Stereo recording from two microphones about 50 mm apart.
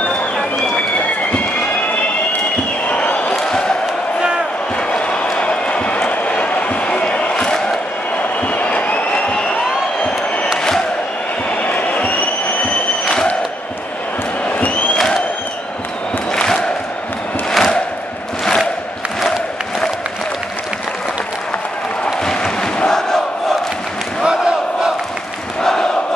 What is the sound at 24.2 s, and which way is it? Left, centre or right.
Battle cry, centre.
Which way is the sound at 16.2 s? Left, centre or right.
Centre.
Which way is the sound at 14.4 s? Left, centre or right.
Left.